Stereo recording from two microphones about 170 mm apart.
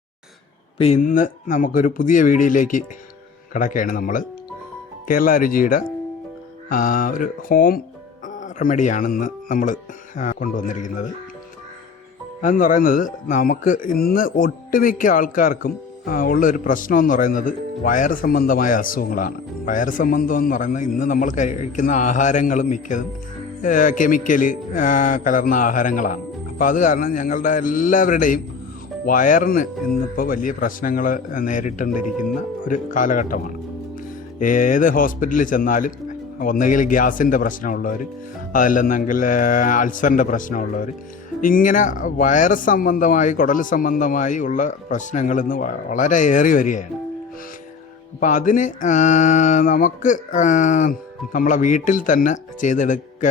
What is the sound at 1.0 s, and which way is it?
A man's voice, 50° left (ahead or behind).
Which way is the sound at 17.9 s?
50° left (ahead or behind).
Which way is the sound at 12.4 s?
50° left (ahead or behind).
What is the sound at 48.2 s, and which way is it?
Speech, 50° left (ahead or behind).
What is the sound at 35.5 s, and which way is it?
Speech, 50° left (ahead or behind).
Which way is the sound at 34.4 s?
50° left (ahead or behind).